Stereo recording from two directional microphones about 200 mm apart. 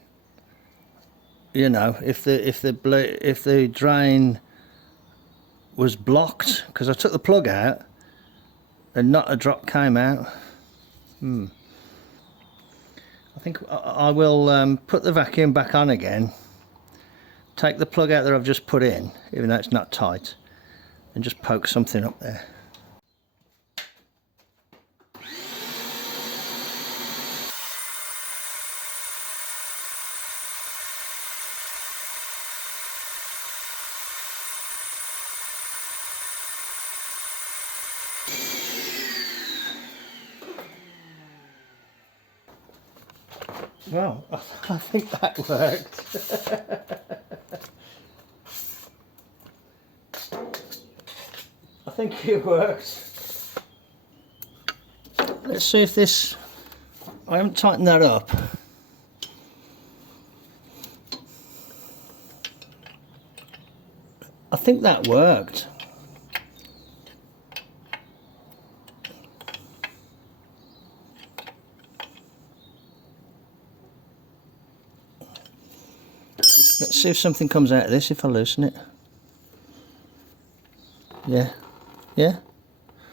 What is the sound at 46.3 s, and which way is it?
Speech, 10° right (ahead or behind).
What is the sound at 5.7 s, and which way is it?
Speech, 55° right (ahead or behind).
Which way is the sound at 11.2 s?
60° right (ahead or behind).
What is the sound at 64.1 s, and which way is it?
Speech, 40° right (ahead or behind).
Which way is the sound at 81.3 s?
25° right (ahead or behind).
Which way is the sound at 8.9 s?
55° right (ahead or behind).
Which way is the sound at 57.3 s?
45° right (ahead or behind).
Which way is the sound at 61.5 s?
35° right (ahead or behind).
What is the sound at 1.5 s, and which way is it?
Speech, 50° right (ahead or behind).